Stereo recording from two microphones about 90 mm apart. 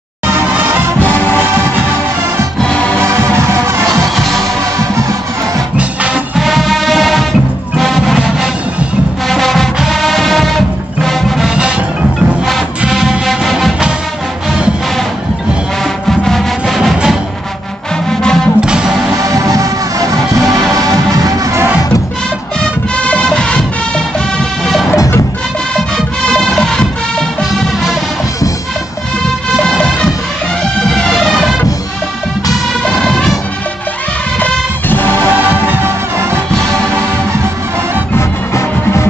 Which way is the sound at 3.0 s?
30° right (ahead or behind).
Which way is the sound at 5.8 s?
15° right (ahead or behind).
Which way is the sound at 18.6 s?
10° right (ahead or behind).